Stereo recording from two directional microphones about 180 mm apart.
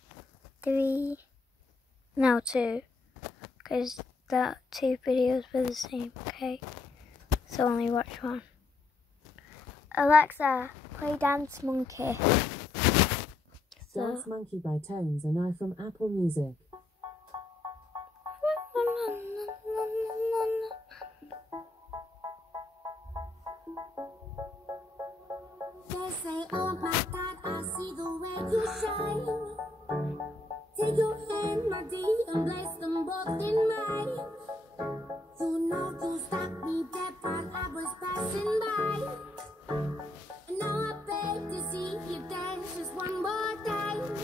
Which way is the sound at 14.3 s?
25° right (ahead or behind).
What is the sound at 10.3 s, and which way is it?
Speech, 10° right (ahead or behind).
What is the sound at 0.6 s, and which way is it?
A woman's voice, 10° right (ahead or behind).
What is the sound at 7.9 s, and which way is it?
A woman's voice, 5° left (ahead or behind).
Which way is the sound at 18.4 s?
5° right (ahead or behind).